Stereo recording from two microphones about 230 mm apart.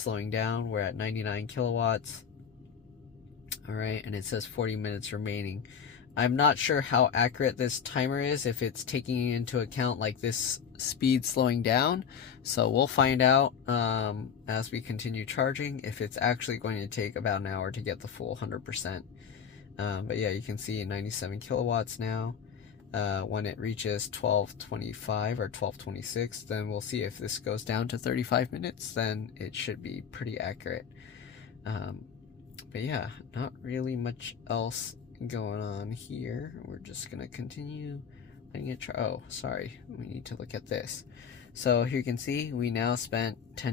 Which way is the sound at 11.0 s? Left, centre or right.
Left.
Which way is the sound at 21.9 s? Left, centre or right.
Left.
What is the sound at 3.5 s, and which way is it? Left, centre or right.
Speech, left.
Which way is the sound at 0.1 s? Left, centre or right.
Left.